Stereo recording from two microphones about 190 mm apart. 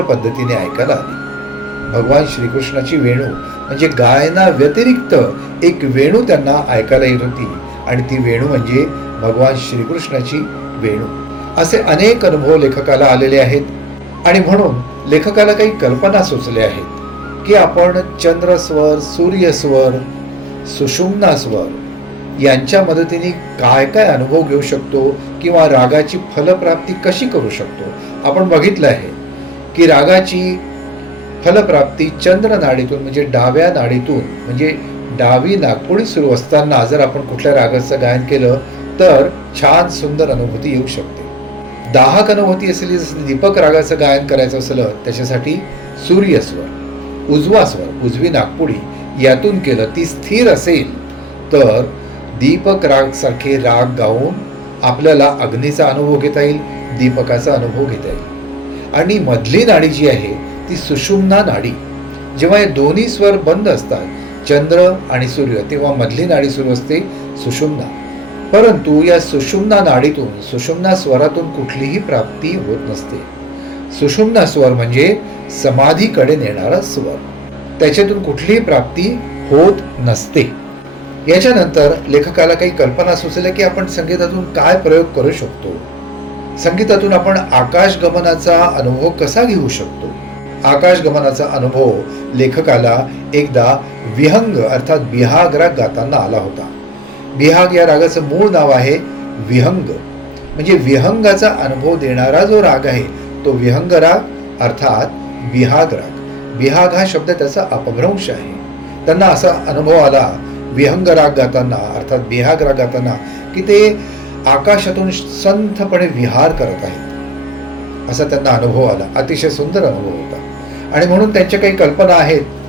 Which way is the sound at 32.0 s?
50° right (ahead or behind).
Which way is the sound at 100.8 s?
50° right (ahead or behind).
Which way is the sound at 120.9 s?
50° right (ahead or behind).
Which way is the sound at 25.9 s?
50° right (ahead or behind).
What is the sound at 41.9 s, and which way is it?
Speech, 50° right (ahead or behind).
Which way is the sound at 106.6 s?
50° right (ahead or behind).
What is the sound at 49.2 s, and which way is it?
Speech, 50° right (ahead or behind).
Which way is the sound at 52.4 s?
50° right (ahead or behind).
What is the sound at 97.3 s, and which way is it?
Speech, 50° right (ahead or behind).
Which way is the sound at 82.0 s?
50° right (ahead or behind).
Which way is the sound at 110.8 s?
50° right (ahead or behind).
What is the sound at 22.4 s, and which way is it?
A man's voice, 50° right (ahead or behind).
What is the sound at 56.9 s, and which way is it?
Speech, 50° right (ahead or behind).